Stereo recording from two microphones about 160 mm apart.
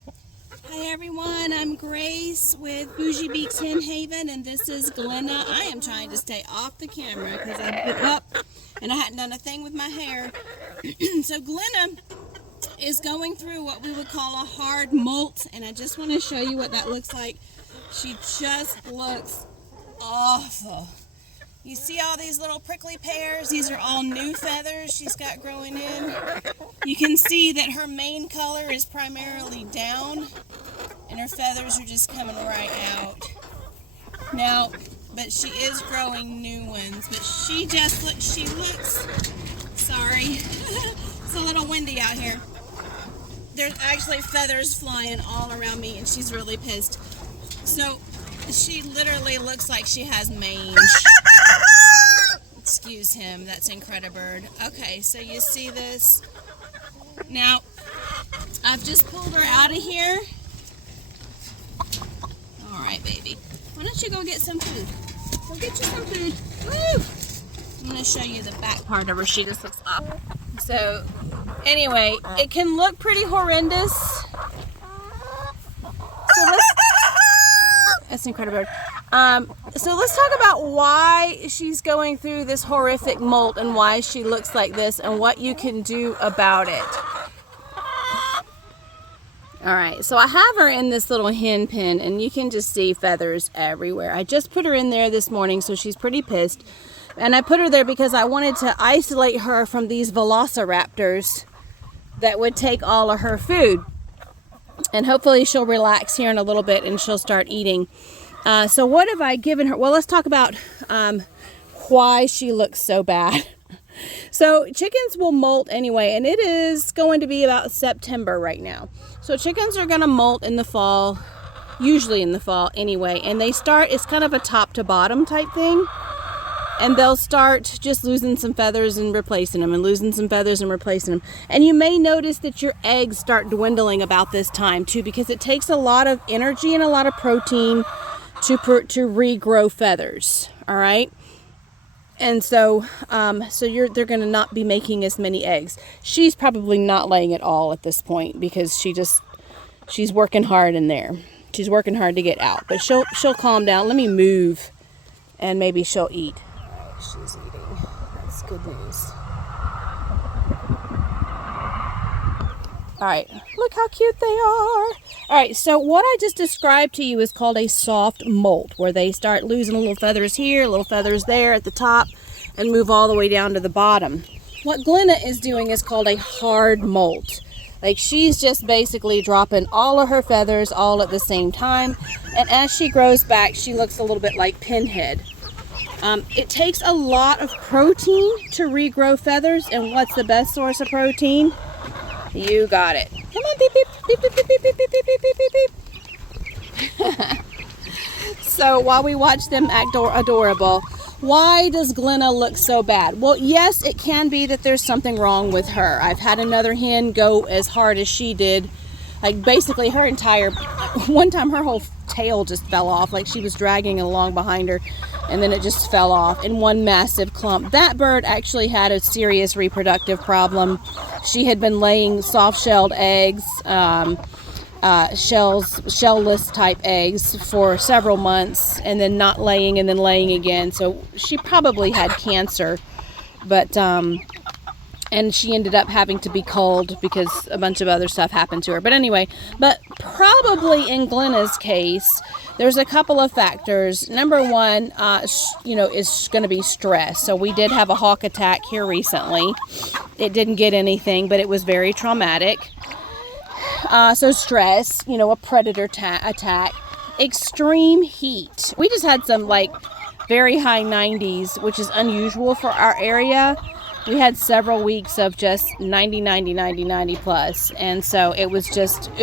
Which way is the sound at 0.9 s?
50° right (ahead or behind).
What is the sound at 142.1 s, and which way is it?
Speech, 25° right (ahead or behind).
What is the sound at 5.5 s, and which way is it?
A woman's voice, 70° right (ahead or behind).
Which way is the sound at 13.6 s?
45° right (ahead or behind).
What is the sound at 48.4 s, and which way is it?
Speech, 85° right.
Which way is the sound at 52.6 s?
80° right.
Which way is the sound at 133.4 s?
10° right (ahead or behind).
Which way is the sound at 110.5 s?
65° right (ahead or behind).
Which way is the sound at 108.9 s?
Centre (ahead or behind).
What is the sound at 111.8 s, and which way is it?
Speech, 45° right (ahead or behind).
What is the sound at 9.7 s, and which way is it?
A woman's voice, 70° right (ahead or behind).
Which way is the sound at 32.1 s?
55° right (ahead or behind).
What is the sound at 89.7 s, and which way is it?
Speech, 25° right (ahead or behind).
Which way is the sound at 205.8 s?
80° right.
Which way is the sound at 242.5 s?
20° right (ahead or behind).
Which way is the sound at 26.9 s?
75° right (ahead or behind).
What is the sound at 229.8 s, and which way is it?
Speech, 25° right (ahead or behind).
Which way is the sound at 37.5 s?
75° right (ahead or behind).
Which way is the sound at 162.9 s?
25° right (ahead or behind).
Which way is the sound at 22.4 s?
70° right (ahead or behind).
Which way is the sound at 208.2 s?
40° right (ahead or behind).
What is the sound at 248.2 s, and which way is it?
Speech, 50° right (ahead or behind).